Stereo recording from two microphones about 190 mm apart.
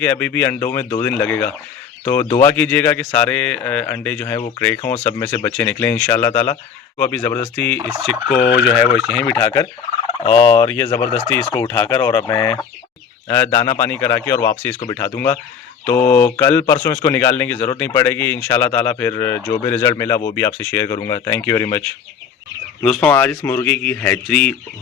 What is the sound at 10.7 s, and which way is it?
A man's voice, 15° left (ahead or behind).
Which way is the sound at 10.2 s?
30° left (ahead or behind).